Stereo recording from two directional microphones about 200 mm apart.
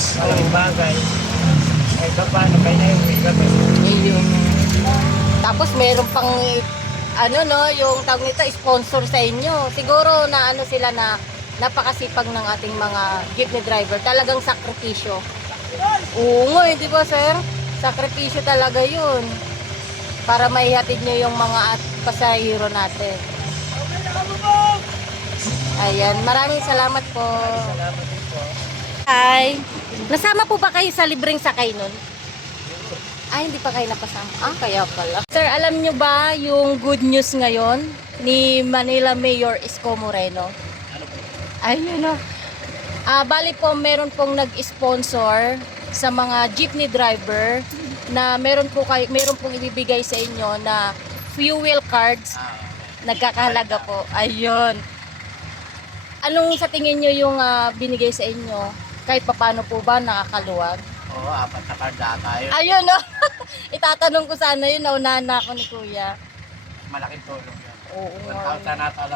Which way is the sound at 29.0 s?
5° right (ahead or behind).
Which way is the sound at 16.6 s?
15° left (ahead or behind).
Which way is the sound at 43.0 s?
15° left (ahead or behind).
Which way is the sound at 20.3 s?
15° left (ahead or behind).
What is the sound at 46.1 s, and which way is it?
A woman's voice, 15° left (ahead or behind).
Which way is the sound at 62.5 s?
15° left (ahead or behind).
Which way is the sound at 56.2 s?
15° left (ahead or behind).